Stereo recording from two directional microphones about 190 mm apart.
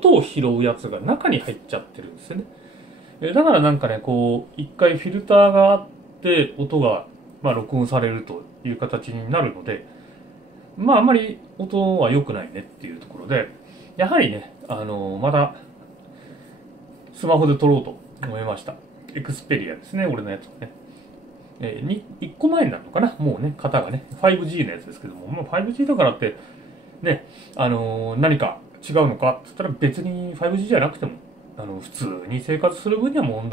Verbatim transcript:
音を拾うやつが中に入っちゃってるんですよね。だからなんかね、こう、一回フィルターがあって、音が、まあ、録音されるという形になるので、まあ、あんまり音は良くないねっていうところで、やはりね、あの、また、スマホで撮ろうと思いました。エクスペリアですね、俺のやつはね。えー、にいっこまえになるのかな、もうね、型がね、ファイブジー のやつですけども、もう ファイブジー だからって、ね、あのー、何か違うのかって言ったら別に ファイブジー じゃなくても、あの普通に生活する分には問題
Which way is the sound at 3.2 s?
25° right (ahead or behind).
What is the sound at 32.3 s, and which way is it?
Speech, 25° right (ahead or behind).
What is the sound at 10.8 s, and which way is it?
Speech, 25° right (ahead or behind).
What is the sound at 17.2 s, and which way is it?
Speech, 25° right (ahead or behind).